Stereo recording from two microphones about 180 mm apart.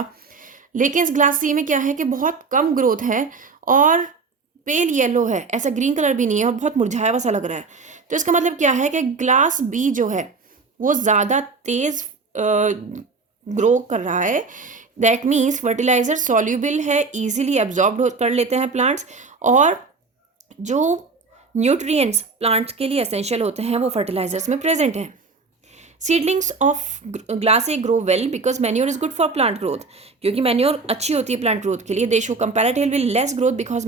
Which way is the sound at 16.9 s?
40° right (ahead or behind).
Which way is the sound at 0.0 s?
50° right (ahead or behind).